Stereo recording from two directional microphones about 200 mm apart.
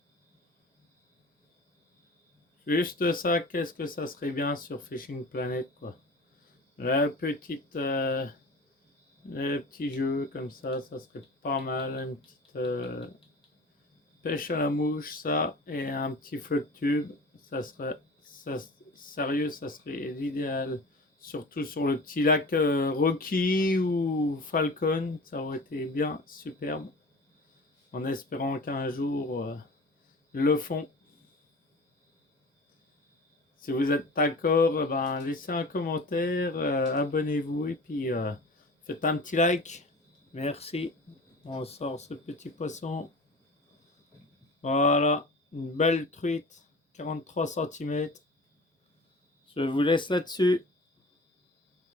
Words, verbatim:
Juste ça, qu'est-ce que ça serait bien sur Fishing Planet, quoi. La petite, euh, le petit jeu comme ça, ça serait pas mal. Une petite euh, pêche à la mouche, ça, et un petit float tube, ça serait, ça, sérieux, ça serait l'idéal. Surtout sur le petit lac euh, Rocky ou Falcon, ça aurait été bien superbe. En espérant qu'un jour euh, ils le font. Si vous êtes d'accord, ben, laissez un commentaire, euh, abonnez-vous et puis euh, faites un petit like. Merci. On sort ce petit poisson. Voilà, une belle truite, quarante-trois centimètres. Je vous laisse là-dessus.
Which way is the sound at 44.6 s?
35° left (ahead or behind).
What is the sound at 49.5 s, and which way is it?
Speech, 25° left (ahead or behind).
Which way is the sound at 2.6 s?
45° left (ahead or behind).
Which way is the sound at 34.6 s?
45° left (ahead or behind).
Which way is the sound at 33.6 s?
45° left (ahead or behind).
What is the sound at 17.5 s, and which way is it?
Speech, 45° left (ahead or behind).